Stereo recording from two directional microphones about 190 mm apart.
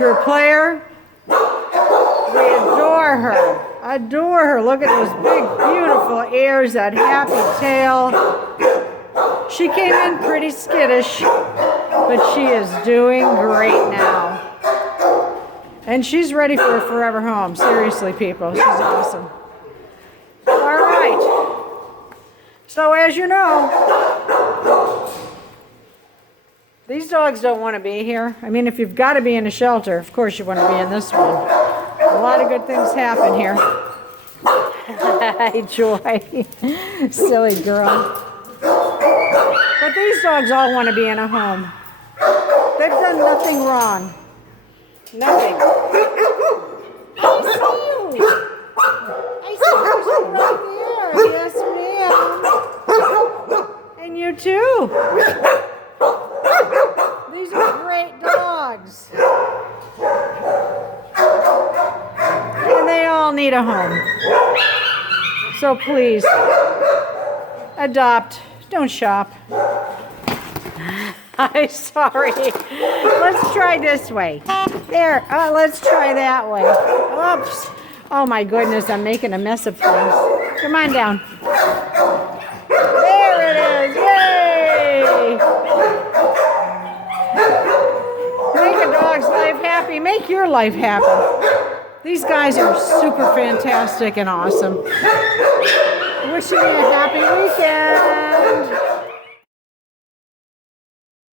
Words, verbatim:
Your player. We adore her. Adore her. Look at those big, beautiful ears, that happy tail. She came in pretty skittish, but she is doing great now. And she's ready for a forever home. Seriously, people. She's awesome. All right. So as you know, these dogs don't want to be here. I mean, if you've got to be in a shelter, of course you want to be in this one. A lot of good things happen here. Hi, Joy. Silly girl. But these dogs all want to be in a home. They've done nothing wrong. Nothing. I see you. I see you right there. Yes, ma'am. And you too. These are great dogs. And they all need a home. So please, adopt. Don't shop. I'm sorry. Let's try this way. There. Uh, let's try that way. Oops. Oh my goodness, I'm making a mess of things. Come on down. There it is. Yay! Make a dog's life happy. Make your life happy. These guys are super fantastic and awesome. Wishing you a happy weekend.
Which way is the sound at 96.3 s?
15° right (ahead or behind).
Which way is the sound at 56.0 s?
25° left (ahead or behind).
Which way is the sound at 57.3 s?
25° right (ahead or behind).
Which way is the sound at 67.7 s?
Centre (ahead or behind).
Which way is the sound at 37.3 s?
25° left (ahead or behind).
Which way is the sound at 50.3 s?
25° left (ahead or behind).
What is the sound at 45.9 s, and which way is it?
Dog, 45° right (ahead or behind).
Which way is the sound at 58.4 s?
20° right (ahead or behind).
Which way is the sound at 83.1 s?
Centre (ahead or behind).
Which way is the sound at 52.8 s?
25° right (ahead or behind).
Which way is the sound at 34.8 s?
5° left (ahead or behind).